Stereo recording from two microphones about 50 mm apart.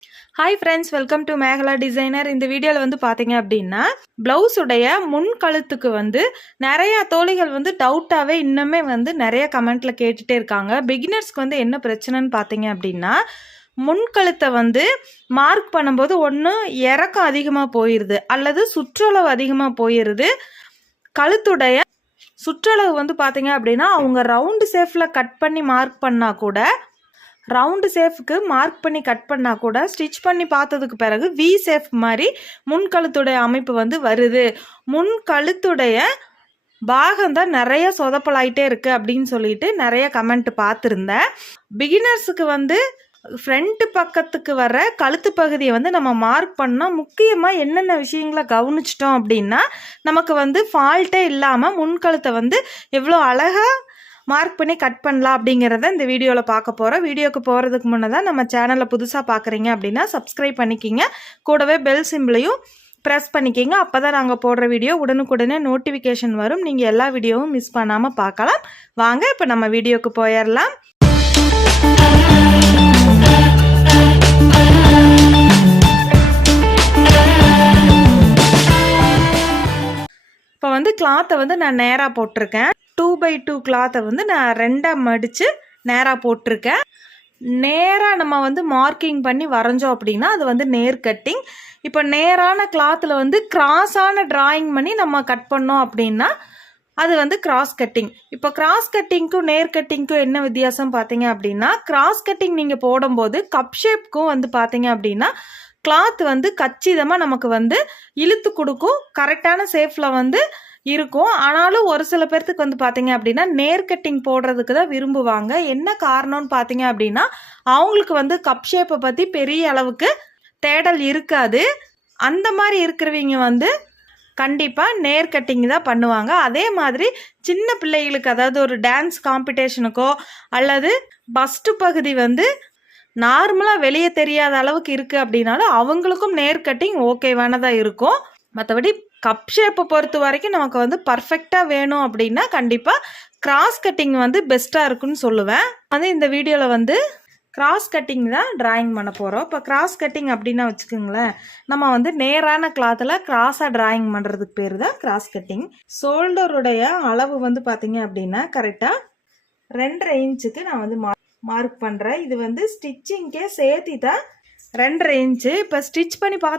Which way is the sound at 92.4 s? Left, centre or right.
Right.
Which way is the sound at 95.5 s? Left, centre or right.
Right.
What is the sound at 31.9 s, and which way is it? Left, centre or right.
Speech, centre.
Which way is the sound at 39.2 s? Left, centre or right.
Right.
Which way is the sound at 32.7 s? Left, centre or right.
Right.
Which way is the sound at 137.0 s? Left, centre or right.
Right.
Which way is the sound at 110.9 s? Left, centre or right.
Right.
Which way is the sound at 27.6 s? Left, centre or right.
Left.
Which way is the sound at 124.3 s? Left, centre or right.
Right.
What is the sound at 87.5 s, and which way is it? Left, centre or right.
Speech, right.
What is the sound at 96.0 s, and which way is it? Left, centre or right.
Speech, right.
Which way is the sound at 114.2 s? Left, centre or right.
Right.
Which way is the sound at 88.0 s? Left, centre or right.
Right.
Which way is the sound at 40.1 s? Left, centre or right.
Centre.